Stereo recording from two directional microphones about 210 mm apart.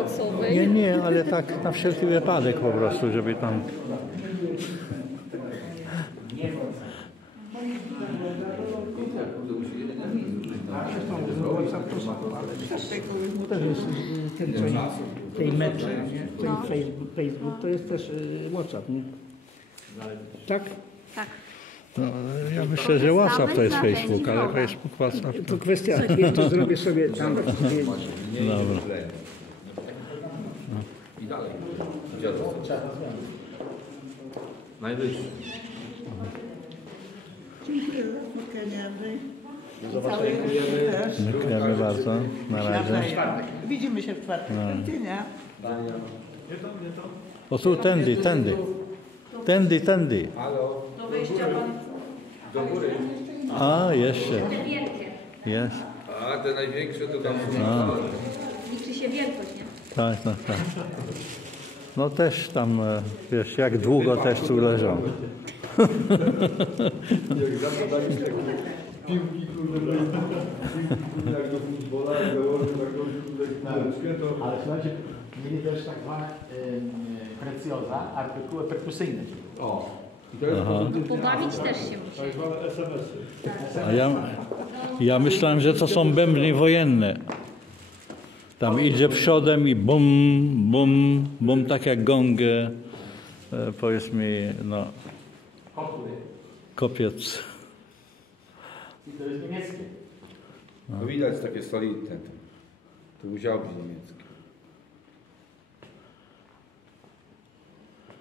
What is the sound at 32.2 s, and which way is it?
A man's voice, 55° left (ahead or behind).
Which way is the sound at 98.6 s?
25° left (ahead or behind).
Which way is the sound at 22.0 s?
40° left (ahead or behind).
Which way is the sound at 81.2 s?
55° right (ahead or behind).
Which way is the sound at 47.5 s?
25° left (ahead or behind).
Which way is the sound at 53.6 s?
20° left (ahead or behind).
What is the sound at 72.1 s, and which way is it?
A man's voice, 30° left (ahead or behind).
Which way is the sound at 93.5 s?
10° left (ahead or behind).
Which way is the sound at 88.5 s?
25° left (ahead or behind).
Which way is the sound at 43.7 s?
5° left (ahead or behind).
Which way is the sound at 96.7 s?
25° left (ahead or behind).